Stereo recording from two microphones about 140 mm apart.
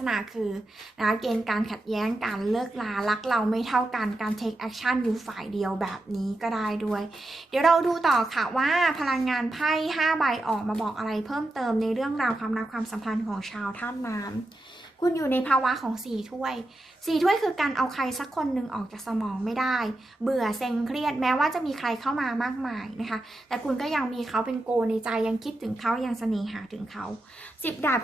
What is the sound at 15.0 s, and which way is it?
A woman's voice, 25° left (ahead or behind).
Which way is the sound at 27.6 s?
15° left (ahead or behind).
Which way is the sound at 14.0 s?
20° left (ahead or behind).